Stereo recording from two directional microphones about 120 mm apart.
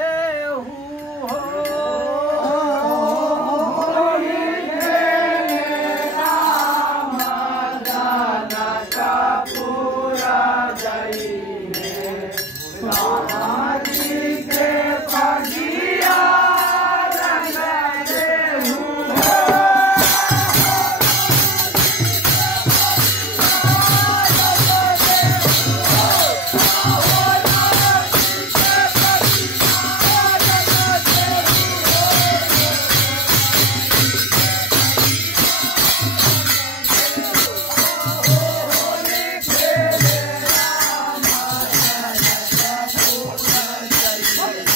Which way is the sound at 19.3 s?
20° left (ahead or behind).